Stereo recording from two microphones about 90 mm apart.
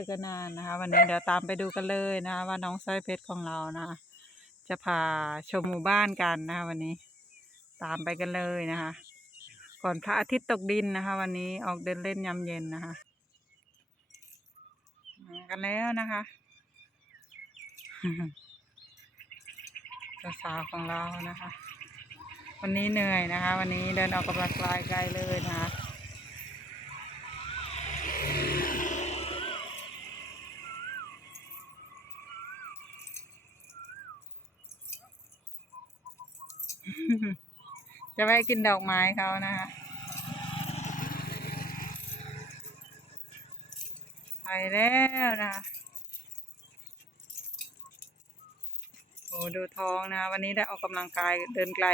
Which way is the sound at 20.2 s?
15° left (ahead or behind).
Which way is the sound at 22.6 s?
20° left (ahead or behind).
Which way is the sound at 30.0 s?
40° left (ahead or behind).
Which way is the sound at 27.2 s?
90° left.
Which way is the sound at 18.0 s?
5° left (ahead or behind).